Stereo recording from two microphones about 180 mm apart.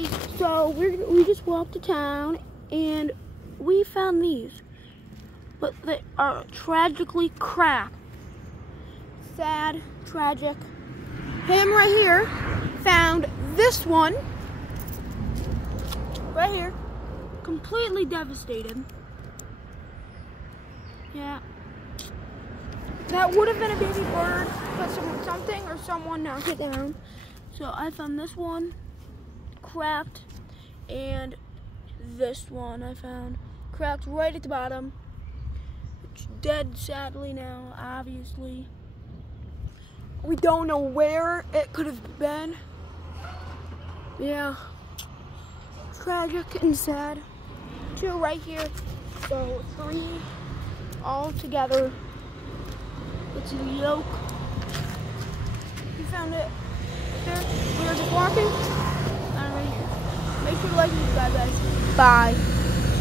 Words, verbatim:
So we're, we just walked to town and we found these, but they are tragically crap. Sad, tragic. Him right here found this one, right here, completely devastated. Yeah. That would have been a baby bird, but some, something or someone knocked it down. So I found this one, cracked, and this one I found cracked right at the bottom. It's dead, sadly now, obviously. We don't know where it could have been. Yeah, tragic and sad. Two right here, so three all together. It's a yolk. We found it there. We were just walking. Found it right here. Make sure to like and subscribe, guys. Bye.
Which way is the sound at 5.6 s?
5° left (ahead or behind).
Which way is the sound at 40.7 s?
Centre (ahead or behind).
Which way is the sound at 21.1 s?
5° left (ahead or behind).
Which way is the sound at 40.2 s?
15° left (ahead or behind).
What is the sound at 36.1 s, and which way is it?
Speech, centre (ahead or behind).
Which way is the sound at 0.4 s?
10° left (ahead or behind).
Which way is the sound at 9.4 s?
5° left (ahead or behind).